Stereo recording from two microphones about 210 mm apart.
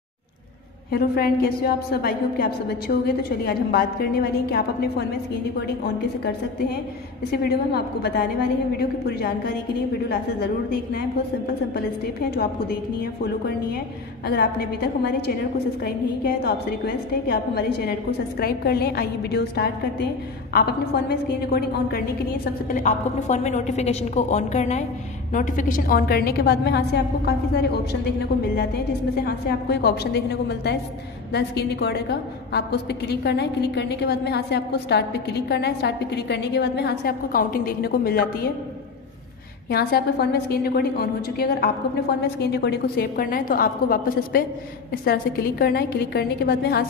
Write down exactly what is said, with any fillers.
Hello friend, कैसे हो आप सब? आई होप कि आप सब अच्छे होंगे। तो चलिए आज हम बात करने वाले हैं कि आप अपने फ़ोन में स्क्रीन रिकॉर्डिंग ऑन कैसे कर सकते हैं। इसी वीडियो में हम आपको बताने वाले हैं। वीडियो की पूरी जानकारी के लिए वीडियो लास्ट से ज़रूर देखना है। बहुत सिंपल सिंपल स्टेप हैं जो आपको देखनी है, फॉलो करनी है। अगर आपने अभी तक हमारे चैनल को सब्सक्राइब नहीं किया है तो आपसे रिक्वेस्ट है कि आप हमारे चैनल को सब्सक्राइब कर लें। आइए वीडियो स्टार्ट करते हैं। आप अपने फ़ोन में स्क्रीन रिकॉर्डिंग ऑन करने के लिए सबसे पहले आपको अपने फ़ोन में नोटिफिकेशन को ऑन करना है। नोटिफिकेशन ऑन करने के बाद में यहाँ से आपको काफ़ी सारे ऑप्शन देखने को मिल जाते हैं, जिसमें से यहाँ से आपको एक ऑप्शन देखने को मिलता है द स्क्रीन रिकॉर्डर का। आपको उस पर क्लिक करना है। क्लिक करने के बाद में यहाँ से आपको स्टार्ट पे क्लिक करना है। स्टार्ट पे क्लिक करने के बाद में यहाँ से आपको काउंटिंग देखने को मिल जाती है। यहाँ से आपके फ़ोन में स्क्रीन रिकॉर्डिंग ऑन हो चुकी है। अगर आपको अपने फ़ोन में स्क्रीन रिकॉर्डिंग को सेव करना है तो आपको वापस इस पर इस तरह से क्लिक करना है। क्लिक करने के बाद में यहाँ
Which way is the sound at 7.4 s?
50° left (ahead or behind).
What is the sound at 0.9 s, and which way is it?
A woman's voice, 50° left (ahead or behind).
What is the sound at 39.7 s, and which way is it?
A woman's voice, 50° left (ahead or behind).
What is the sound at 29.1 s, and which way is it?
A woman's voice, 45° left (ahead or behind).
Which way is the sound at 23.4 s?
35° left (ahead or behind).